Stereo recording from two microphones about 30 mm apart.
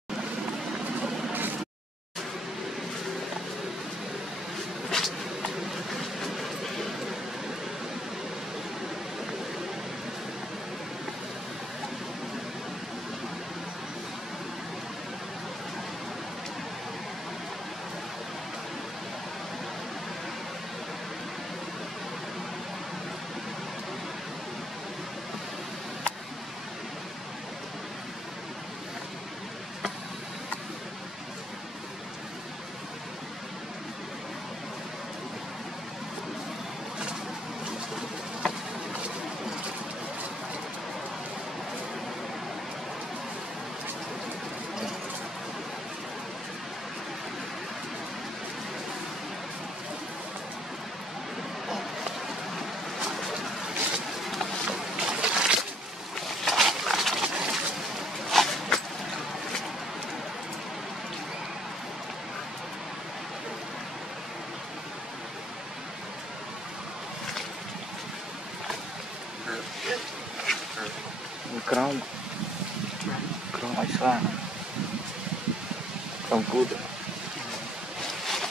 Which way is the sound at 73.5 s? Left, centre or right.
Centre.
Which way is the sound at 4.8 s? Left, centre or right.
Centre.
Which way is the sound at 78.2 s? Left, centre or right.
Centre.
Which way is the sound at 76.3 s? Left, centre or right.
Right.